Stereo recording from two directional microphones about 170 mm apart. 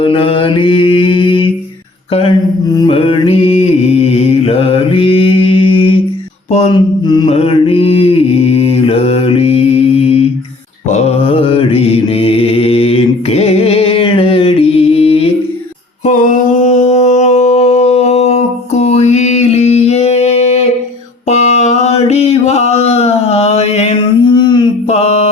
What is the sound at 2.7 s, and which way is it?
Mantra, 30° left (ahead or behind).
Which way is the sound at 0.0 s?
30° left (ahead or behind).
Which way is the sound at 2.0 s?
35° left (ahead or behind).